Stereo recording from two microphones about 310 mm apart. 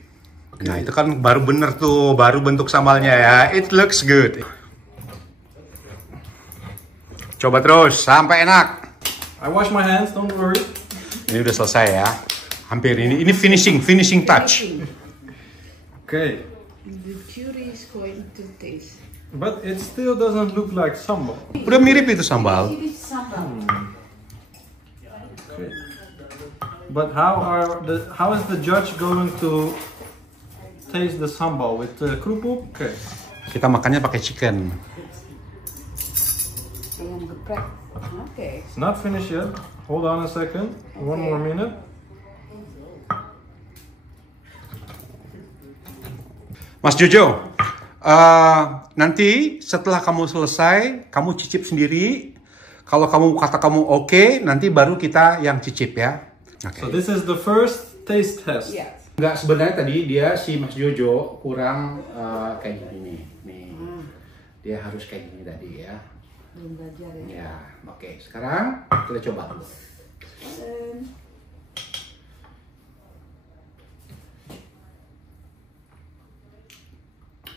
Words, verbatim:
Okay. Nah itu kan baru bener tuh, baru bentuk sambalnya ya. It looks good. Coba terus sampai enak. I wash my hands, don't worry. Ini udah selesai ya. Hampir ini, ini finishing, finishing touch. Okay. The curry is going to taste. But it still doesn't look like sambal. Udah mirip itu sambal. Hmm. Okay. But how are the how is the judge going to taste the sambal with the kerupuk? Okay. Kita makannya pakai chicken. Okay. It's not finished yet. Hold on a second. Okay. One more minute. Mas Jojo, uh, nanti setelah kamu selesai, kamu cicip sendiri. Kalau kamu kata kamu oke, okay, nanti baru kita yang cicip ya. Okay. So this is the first taste test. Yes. Enggak, sebenarnya tadi dia si Mas Jojo kurang uh, kayak gini nih. Nih. Hmm. Dia harus kayak gini tadi ya. Belum belajar ya. Ya, oke. Okay. Sekarang kita coba dulu. Um.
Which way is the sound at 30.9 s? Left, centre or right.
Centre.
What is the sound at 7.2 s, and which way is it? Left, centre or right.
A man's voice, centre.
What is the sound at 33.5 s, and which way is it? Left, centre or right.
A man's voice, centre.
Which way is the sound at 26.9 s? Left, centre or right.
Centre.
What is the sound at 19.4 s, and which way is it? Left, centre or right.
A man's voice, centre.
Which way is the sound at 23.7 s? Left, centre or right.
Centre.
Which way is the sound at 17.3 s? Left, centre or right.
Right.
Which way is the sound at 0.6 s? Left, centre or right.
Centre.